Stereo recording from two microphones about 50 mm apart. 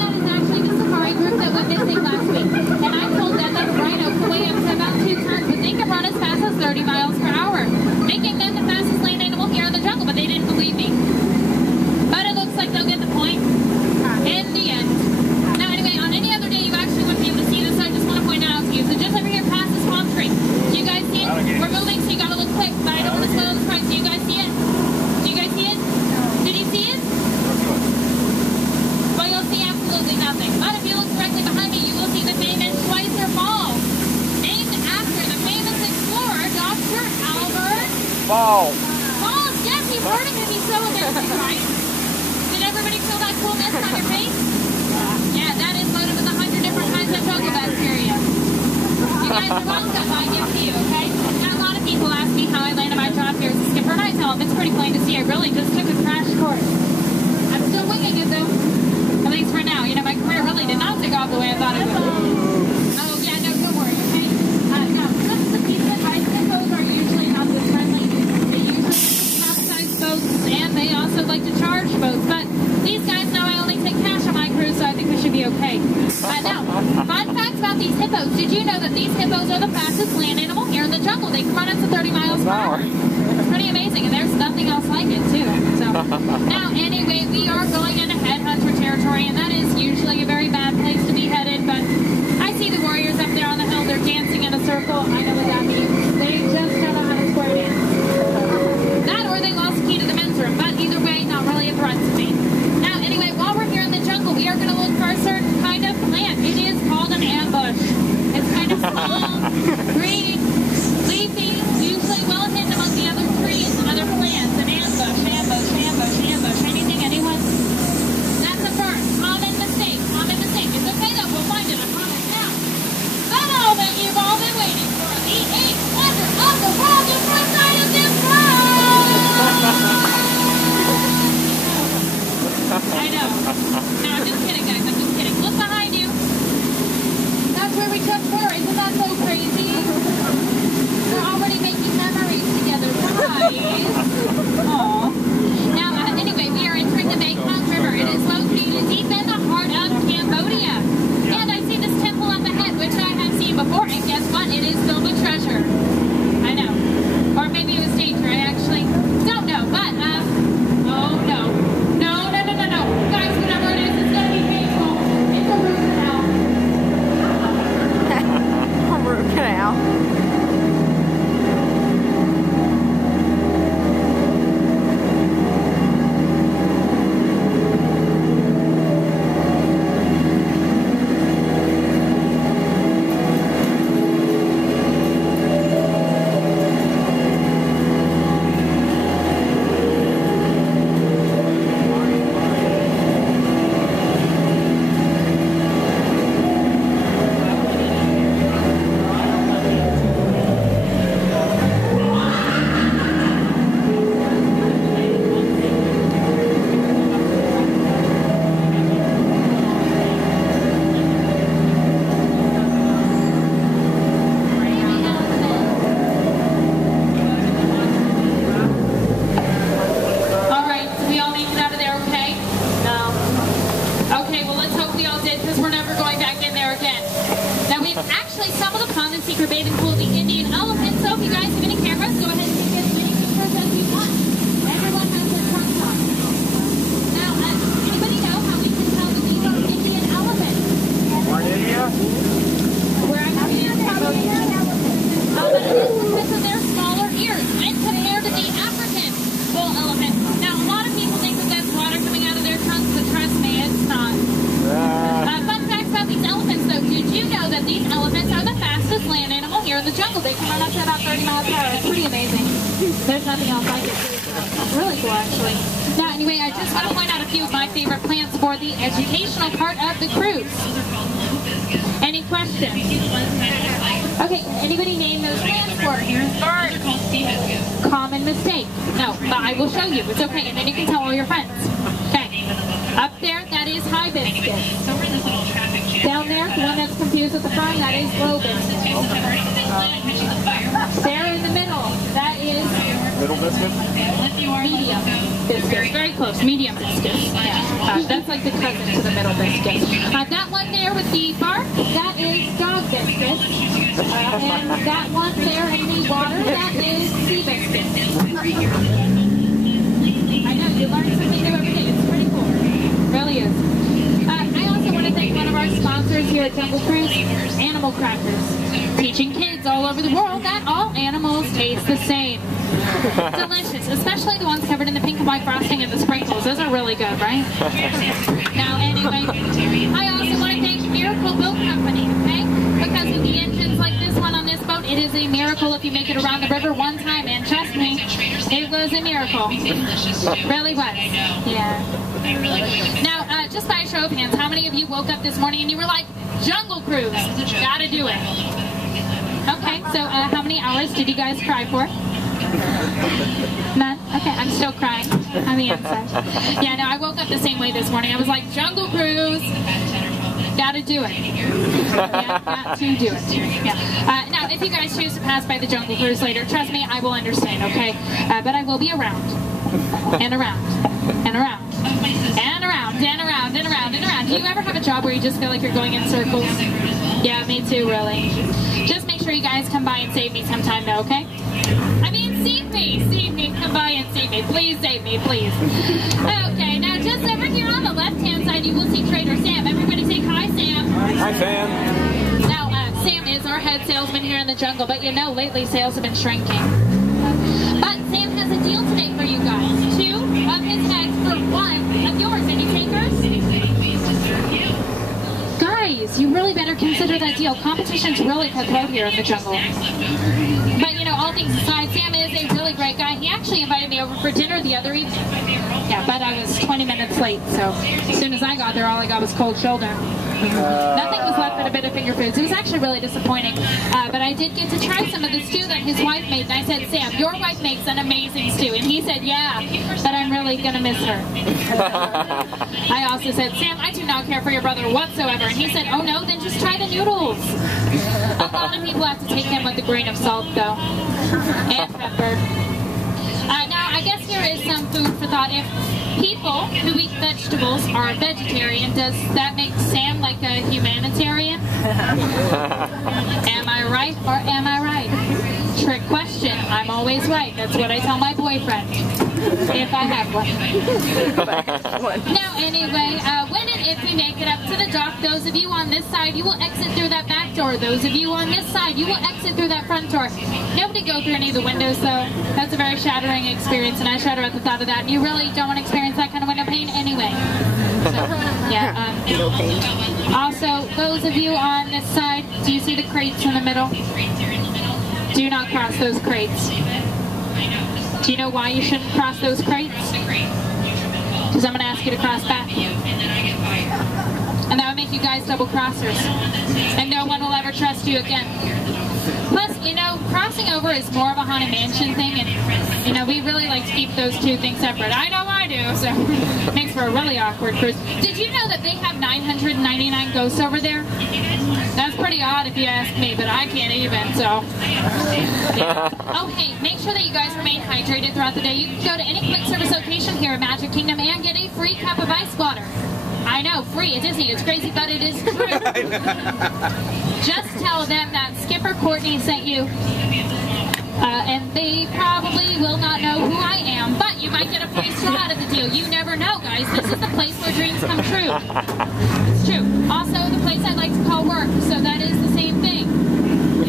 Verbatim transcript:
actually the safari group that went missing last week. And I told them that the rhino could weigh up to about two tons, but they can run as fast as thirty miles per hour, making them the fastest land animal here in the jungle, but they didn't believe me. But it looks like they'll get the point in the end. Now anyway, on any other day you actually wouldn't be able to see this, so I just want to point it out to you. So just over here past this palm tree, do you guys see it? We're moving, so you gotta look quick, but I don't want to spoil the surprise. Do you guys see it? Do you guys see it? Did you see it? Well, you'll see absolutely nothing. But if you look directly behind me, you will see the famous Schweitzer Falls, named after the famous explorer, Doctor Albert Falls. Falls, yes, you've heard of him. He's so amazing, right? Did everybody feel that coolness on your face? Yeah, that is loaded with a hundred different kinds of jungle bacteria. You guys are welcome. I give it to you, okay? Now, a lot of people ask me how I landed my job here as a skipper, and I tell them it's pretty plain to see. I really just took a crash course. I'm still winging it, though. At least for now. You know, my career really did not take off the way I thought it would. Oh, yeah, no, don't worry, okay? Uh, now, just the piece of advice, those are usually not the friendly. They usually capsize boats, and they also like to charge boats. But these guys know I only take cash on my cruise, so I think we should be okay. Uh, now, fun fact about these hippos. Did you know that these hippos are the fastest land animal here in the jungle? They can run up to thirty miles per hour. It's pretty amazing, and there's nothing else like it, too. So, now, anyway, we are going into headhunter territory, and that is usually a very bad place to be headed, but I see the warriors up there on the hill. They're dancing in a circle. I know what that means. They just don't know how to square dance. That or they lost the key to the men's room, but either way, not really a threat to me. Now, anyway, while we're here in the jungle, we are going to look for a certain kind of plant. It is called an ambush. It's kind of small, green, leafy, usually well hidden among the other trees and other plants. An ambush, ambush, ambush, ambush. Anything, anyone? That's a first common mistake. Common mistake. It's okay though. We'll find it. I promise. Now, the moment you've all been waiting for. The eighth wonder of the world is first sight of this world. I know. No, I'm just kidding, guys. I'm just kidding. Look behind you. That's where we just were. Isn't that so crazy? We're already making memories together. Guys. Aww. Now, uh, anyway, we are entering the Mekong River. It is located deep in the heart of Cambodia. And I see this temple up ahead, which I have seen before. And guess what? It is filled with treasure. I know. Or maybe it was danger. I actually don't know. But, um, oh no. No, no, no, no, no. Guys, whatever it is, it's going to be painful. It's a root canal. A root canal. in the jungle. They can run up to about thirty miles per hour. It's pretty amazing. There's nothing else like it. It's really cool, actually. Now, anyway, I just want to point out a few of my favorite plants for the educational part of the cruise. Any questions? Okay, anybody name those plants for here? Common mistake. No, but I will show you. It's okay, and then you can tell all your friends. Up there, that is Hibiscus. Down there, the one that's confused with the front, that is Glow-Biscuit. There in the middle, that is Middle Biscuit? Medium Biscuit. Very close, Medium Biscuit. Yeah. Uh, that's like the cousin to the Middle Biscuit. Uh, that one there with the bark, that is Dog Biscuit. Uh, and that one there in the water, that is Sea Biscuit. I know, you learn something new every day. It's pretty cool. It really is. Uh, I also want to thank one of our sponsors here at Jungle Cruise, Animal Crackers. Teaching kids all over the world that all animals taste the same. Delicious, especially the ones covered in the pink and white frosting and the sprinkles. Those are really good, right? Now, anyway, I also want to thank Miracle Boat Company, okay? Because with the engines like this one on this boat, it is a miracle if you make it around the river one time, and trust me, it was a miracle. It really was. Yeah. Now, uh, just by a show of hands, how many of you woke up this morning and you were like, Jungle Cruise, gotta do it? Okay, so uh, how many hours did you guys cry for? None? Okay, I'm still crying on the inside. Yeah, no, I woke up the same way this morning. I was like, Jungle Cruise, gotta do it. Yeah, got to do it. Yeah. Uh, now, if you guys choose to pass by the Jungle Cruise later, trust me, I will understand, okay? Uh, but I will be around, and around, and around, and around, and around, and around, and around. Do you ever have a job where you just feel like you're going in circles? Yeah, me too, really. Just make sure you guys come by and save me sometime, though, okay? I mean, save me, save me, come by and save me. Please save me, please. Okay, now just over here on the left-hand side, you will see Trader Sam. Everybody say hi, Sam. Hi, Sam. Now, uh, Sam is our head salesman here in the jungle, but you know, lately sales have been shrinking. But Sam has a deal today for you guys. Two of his heads for one of yours. Any takers? Guys, you really better consider that deal. Competition's really cutthroat here in the jungle. But, you know, all things aside, Sam is a really great guy. He actually invited me over for dinner the other evening. Yeah, but I was twenty minutes late, so as soon as I got there, all I got was cold shoulder. Uh, Nothing was left but a bit of finger foods. It was actually really disappointing. Uh, but I did get to try some of the stew that his wife made, and I said, Sam, your wife makes an amazing stew. And he said, yeah, but I'm really going to miss her. I also said, Sam, I do not care for your brother whatsoever. And he said, oh no, then just try the noodles. A lot of people have to take them with a grain of salt, though. And pepper. Uh, now, I guess here is some food for thought. If people who eat vegetables are vegetarian, does that make Sam like a humanitarian? Am I right or am I right? Trick question. I'm always right. That's what I tell my boyfriend. If I have one. Now, anyway, uh, when and if we make it up to the dock, those of you on this side, you will exit through that back door. Those of you on this side, you will exit through that front door. Nobody go through any of the windows, though. That's a very shattering experience, and I shudder at the thought of that. And you really don't want to experience that kind of window pain anyway. So, yeah. Um, also, those of you on this side, do you see the crates in the middle? Do not cross those crates. Do you know why you shouldn't cross those crates? Because I'm going to ask you to cross back. And that would make you guys double crossers. And no one will ever trust you again. Plus, you know, crossing over is more of a Haunted Mansion thing, and, you know, we really like to keep those two things separate. I know I do, so it makes for a really awkward cruise. Did you know that they have nine hundred ninety-nine ghosts over there? That's pretty odd if you ask me, but I can't even, so. Yeah. Oh, hey, make sure that you guys remain hydrated throughout the day. You can go to any quick service location here at Magic Kingdom and get a free cup of ice water. I know, free at Disney. It's crazy, but it is true. Just tell them that Skipper Courtney sent you. Uh, and they probably will not know who I am, but you might get a free straw out of the deal. You never know, guys. This is the place where dreams come true. It's true. Also, the place I like to call work, so that is the same thing.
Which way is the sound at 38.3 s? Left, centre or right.
Right.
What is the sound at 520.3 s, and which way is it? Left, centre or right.
A woman's voice, centre.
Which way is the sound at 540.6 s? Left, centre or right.
Centre.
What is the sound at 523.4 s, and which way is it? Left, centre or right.
Music, centre.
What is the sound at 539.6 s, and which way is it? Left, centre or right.
Speech, left.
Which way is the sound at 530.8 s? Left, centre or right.
Centre.